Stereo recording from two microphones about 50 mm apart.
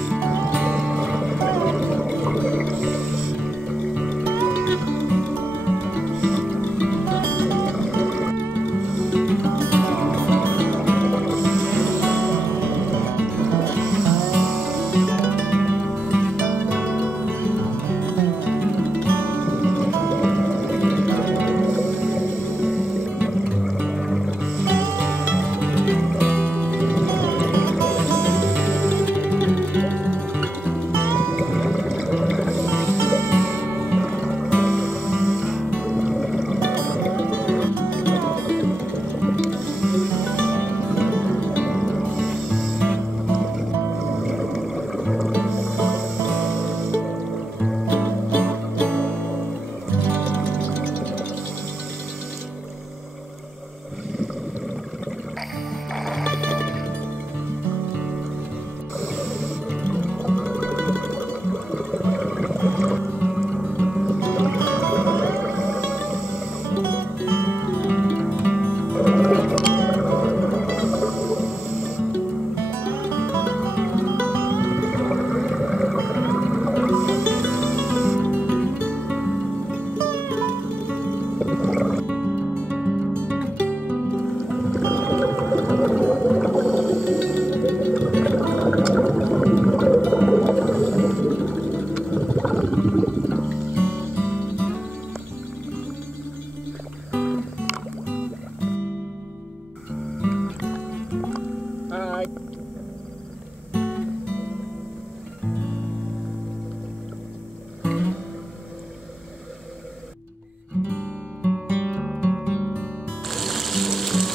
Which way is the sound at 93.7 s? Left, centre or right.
Centre.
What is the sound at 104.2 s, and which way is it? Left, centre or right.
Music, right.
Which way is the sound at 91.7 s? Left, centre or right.
Left.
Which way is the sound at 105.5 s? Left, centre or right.
Left.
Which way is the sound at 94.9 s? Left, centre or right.
Centre.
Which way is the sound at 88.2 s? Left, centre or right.
Centre.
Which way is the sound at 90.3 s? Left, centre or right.
Centre.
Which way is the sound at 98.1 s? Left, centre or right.
Right.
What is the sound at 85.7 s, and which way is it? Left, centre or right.
Music, centre.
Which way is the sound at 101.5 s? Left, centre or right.
Centre.